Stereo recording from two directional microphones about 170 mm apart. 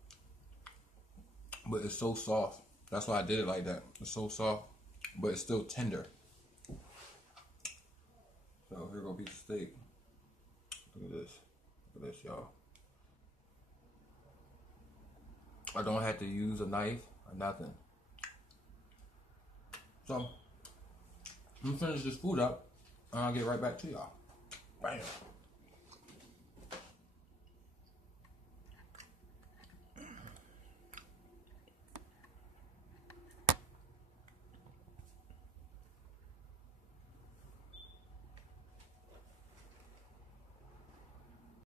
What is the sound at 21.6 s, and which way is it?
Speech, 5° left (ahead or behind).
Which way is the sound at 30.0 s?
50° right (ahead or behind).